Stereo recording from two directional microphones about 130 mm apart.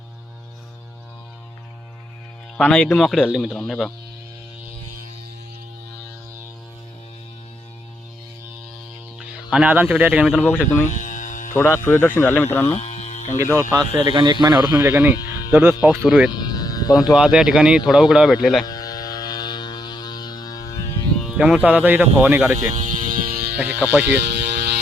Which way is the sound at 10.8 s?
80° left.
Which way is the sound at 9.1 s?
5° right (ahead or behind).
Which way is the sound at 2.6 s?
5° left (ahead or behind).